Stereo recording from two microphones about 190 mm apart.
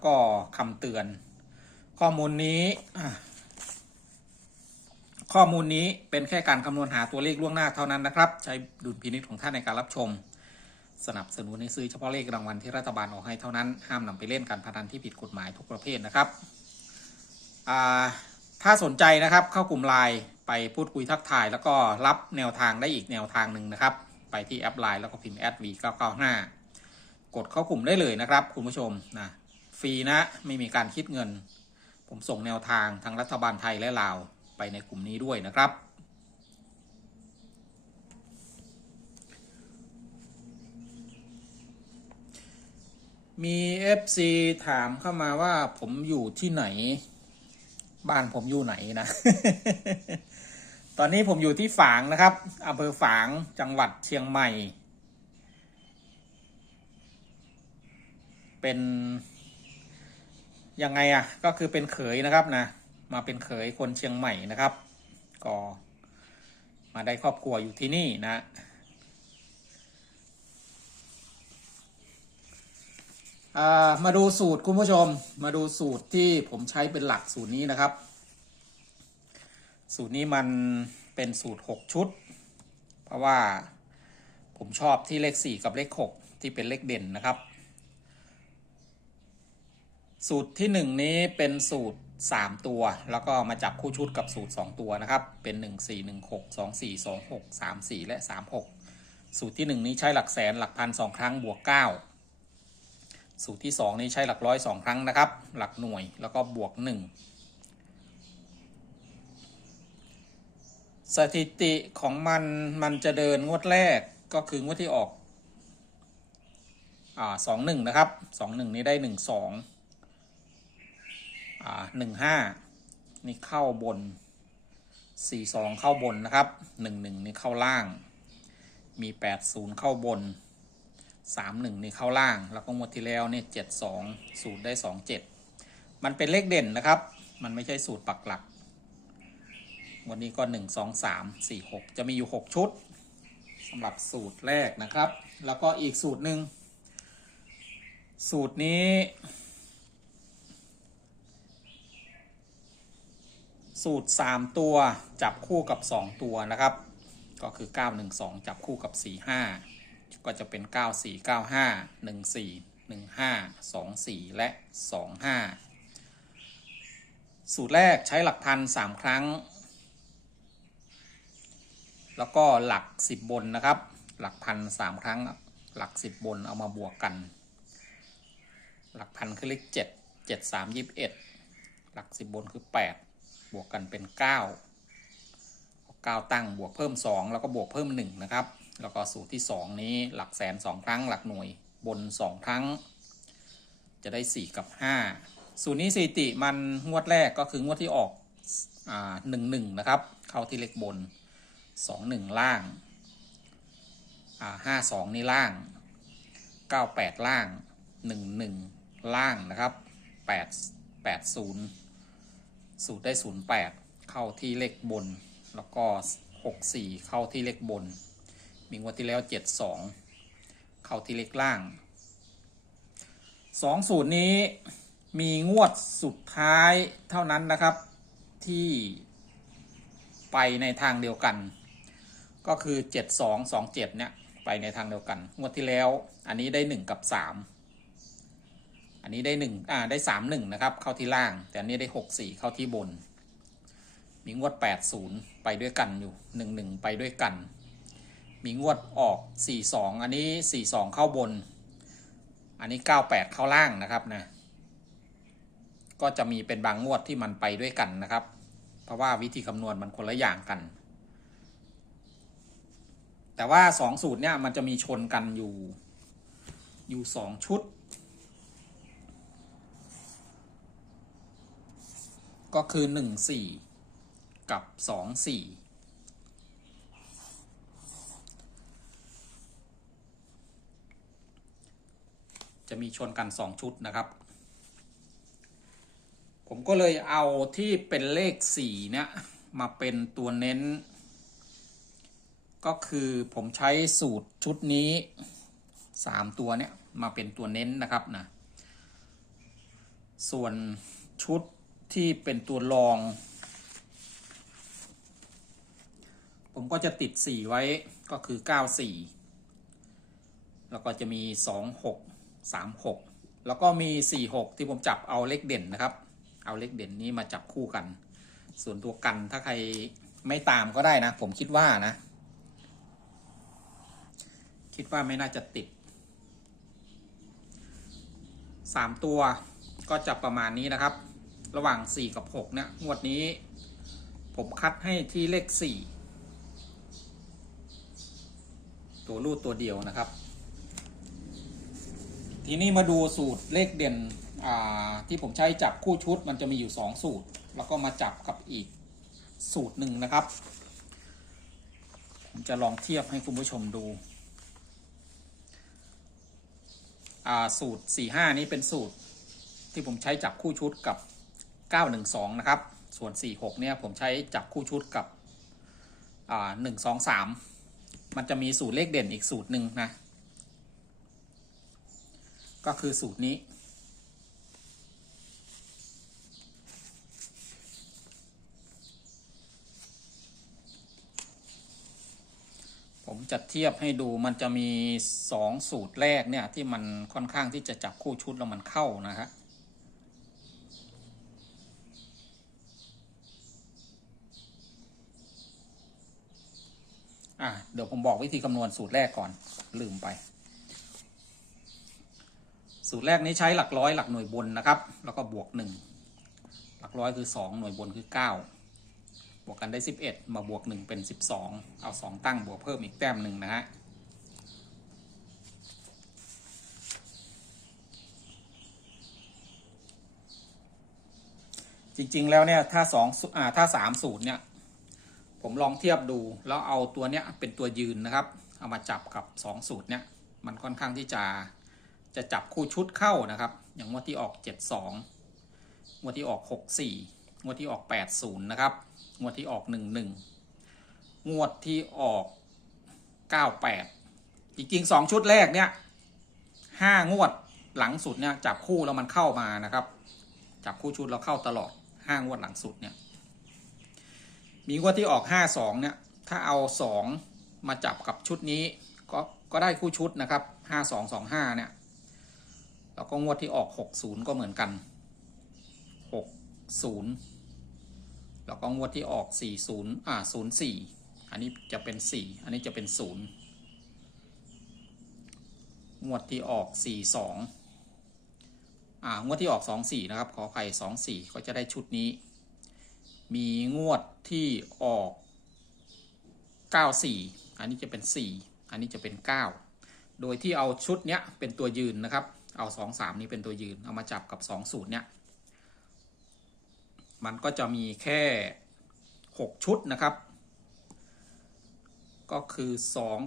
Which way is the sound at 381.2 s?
30° right (ahead or behind).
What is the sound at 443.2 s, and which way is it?
Speech, centre (ahead or behind).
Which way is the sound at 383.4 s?
5° right (ahead or behind).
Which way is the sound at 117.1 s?
5° right (ahead or behind).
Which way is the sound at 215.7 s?
Centre (ahead or behind).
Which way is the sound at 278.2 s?
25° right (ahead or behind).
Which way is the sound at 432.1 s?
Centre (ahead or behind).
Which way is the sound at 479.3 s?
5° left (ahead or behind).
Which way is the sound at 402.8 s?
5° right (ahead or behind).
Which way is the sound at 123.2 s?
5° right (ahead or behind).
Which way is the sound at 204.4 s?
5° right (ahead or behind).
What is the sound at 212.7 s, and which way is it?
Speech, centre (ahead or behind).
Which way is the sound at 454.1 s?
Centre (ahead or behind).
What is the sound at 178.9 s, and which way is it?
Speech, centre (ahead or behind).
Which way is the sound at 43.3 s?
Centre (ahead or behind).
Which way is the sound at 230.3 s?
10° right (ahead or behind).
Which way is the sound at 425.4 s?
5° right (ahead or behind).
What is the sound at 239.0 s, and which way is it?
Speech, 5° right (ahead or behind).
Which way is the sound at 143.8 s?
10° right (ahead or behind).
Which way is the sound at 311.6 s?
10° right (ahead or behind).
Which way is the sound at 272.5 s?
20° right (ahead or behind).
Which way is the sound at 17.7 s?
Centre (ahead or behind).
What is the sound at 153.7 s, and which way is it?
Speech, 5° right (ahead or behind).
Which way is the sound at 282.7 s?
Centre (ahead or behind).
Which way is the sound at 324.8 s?
10° right (ahead or behind).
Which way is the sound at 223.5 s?
10° right (ahead or behind).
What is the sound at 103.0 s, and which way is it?
Speech, centre (ahead or behind).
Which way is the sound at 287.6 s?
Centre (ahead or behind).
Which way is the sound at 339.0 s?
5° right (ahead or behind).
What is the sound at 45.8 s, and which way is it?
Speech, 10° right (ahead or behind).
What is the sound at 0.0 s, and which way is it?
Speech, 10° right (ahead or behind).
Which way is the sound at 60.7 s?
10° right (ahead or behind).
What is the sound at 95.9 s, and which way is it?
Speech, centre (ahead or behind).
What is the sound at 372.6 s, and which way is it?
Speech, 10° right (ahead or behind).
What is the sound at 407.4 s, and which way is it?
Speech, 5° right (ahead or behind).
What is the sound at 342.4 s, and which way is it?
Speech, 30° right (ahead or behind).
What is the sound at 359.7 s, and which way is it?
Speech, 5° right (ahead or behind).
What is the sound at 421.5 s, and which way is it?
Speech, 15° right (ahead or behind).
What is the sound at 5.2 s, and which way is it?
Speech, 10° right (ahead or behind).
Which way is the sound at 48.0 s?
20° right (ahead or behind).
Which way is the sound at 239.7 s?
5° right (ahead or behind).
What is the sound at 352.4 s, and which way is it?
Speech, 10° right (ahead or behind).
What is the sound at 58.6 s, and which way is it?
Speech, 10° right (ahead or behind).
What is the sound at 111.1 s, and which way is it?
Speech, centre (ahead or behind).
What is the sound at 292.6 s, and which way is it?
Speech, 5° right (ahead or behind).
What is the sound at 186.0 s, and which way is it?
Speech, centre (ahead or behind).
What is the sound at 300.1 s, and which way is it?
Speech, centre (ahead or behind).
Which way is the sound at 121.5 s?
5° right (ahead or behind).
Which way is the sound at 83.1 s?
5° right (ahead or behind).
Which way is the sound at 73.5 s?
20° right (ahead or behind).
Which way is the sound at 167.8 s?
Centre (ahead or behind).